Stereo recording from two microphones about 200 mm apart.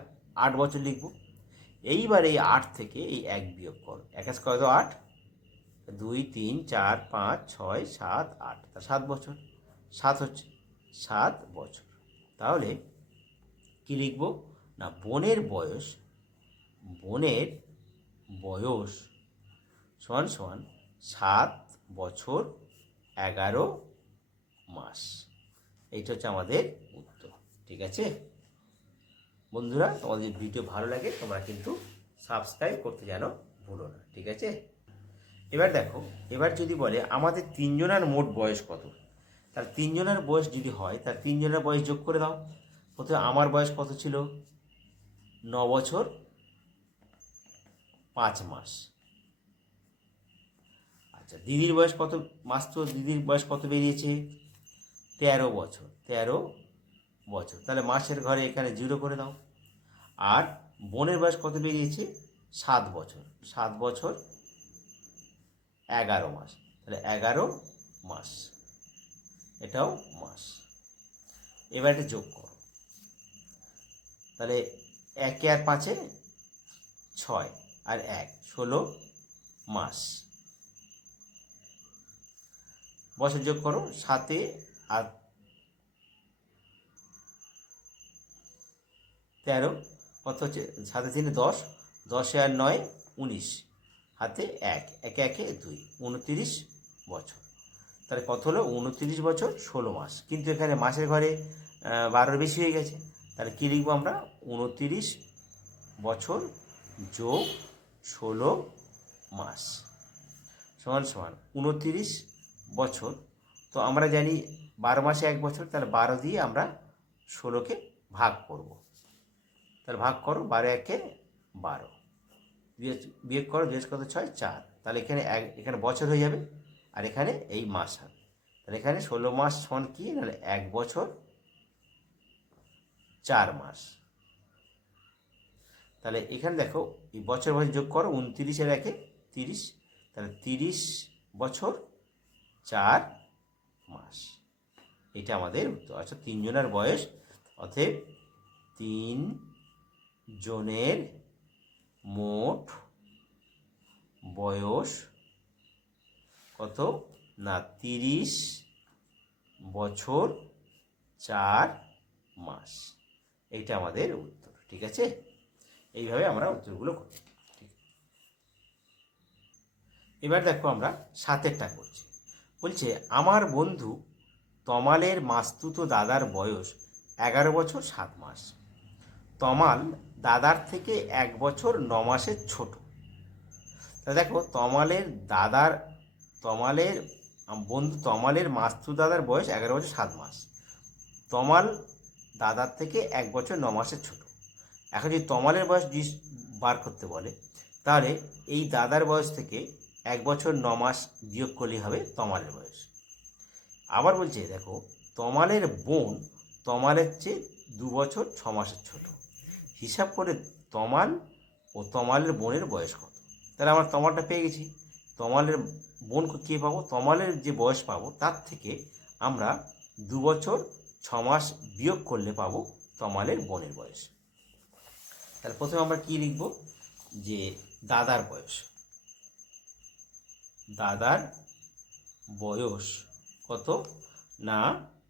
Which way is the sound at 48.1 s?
20° right (ahead or behind).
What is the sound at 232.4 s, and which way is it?
Speech, 25° right (ahead or behind).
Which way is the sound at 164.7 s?
20° right (ahead or behind).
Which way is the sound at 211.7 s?
15° right (ahead or behind).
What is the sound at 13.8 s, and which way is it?
Speech, 25° right (ahead or behind).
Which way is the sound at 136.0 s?
20° right (ahead or behind).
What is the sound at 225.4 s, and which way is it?
Speech, 15° right (ahead or behind).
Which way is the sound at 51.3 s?
25° right (ahead or behind).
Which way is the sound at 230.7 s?
25° right (ahead or behind).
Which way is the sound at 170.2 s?
25° right (ahead or behind).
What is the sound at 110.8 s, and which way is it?
Speech, 20° right (ahead or behind).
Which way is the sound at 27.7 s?
25° right (ahead or behind).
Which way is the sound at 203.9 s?
20° right (ahead or behind).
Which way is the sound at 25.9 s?
20° right (ahead or behind).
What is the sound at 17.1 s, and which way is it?
Speech, 20° right (ahead or behind).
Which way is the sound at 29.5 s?
20° right (ahead or behind).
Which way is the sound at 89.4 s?
20° right (ahead or behind).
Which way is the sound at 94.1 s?
20° right (ahead or behind).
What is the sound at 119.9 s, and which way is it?
Speech, 15° right (ahead or behind).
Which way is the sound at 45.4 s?
20° right (ahead or behind).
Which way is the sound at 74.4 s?
20° right (ahead or behind).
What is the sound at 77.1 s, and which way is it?
Speech, 20° right (ahead or behind).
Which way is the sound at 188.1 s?
15° right (ahead or behind).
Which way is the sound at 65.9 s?
20° right (ahead or behind).